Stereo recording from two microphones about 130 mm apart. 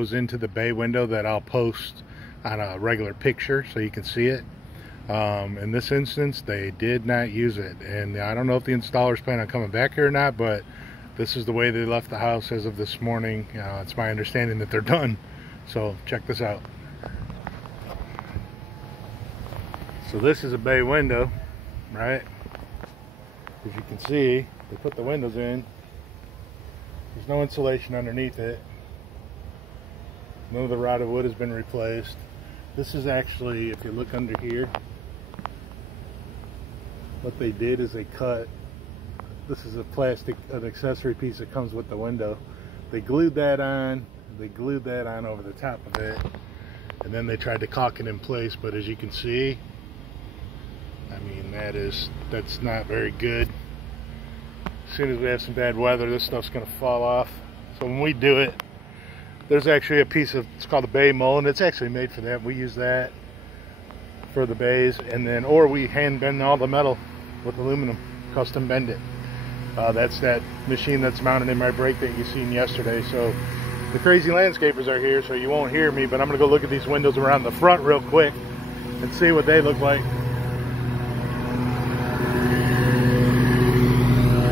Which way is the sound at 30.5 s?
25° right (ahead or behind).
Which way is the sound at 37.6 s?
25° right (ahead or behind).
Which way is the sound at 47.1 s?
25° right (ahead or behind).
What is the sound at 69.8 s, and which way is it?
Speech, 30° right (ahead or behind).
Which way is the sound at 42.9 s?
20° right (ahead or behind).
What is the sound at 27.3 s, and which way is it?
Speech, 25° right (ahead or behind).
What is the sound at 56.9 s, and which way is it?
Speech, 5° left (ahead or behind).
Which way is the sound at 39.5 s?
20° right (ahead or behind).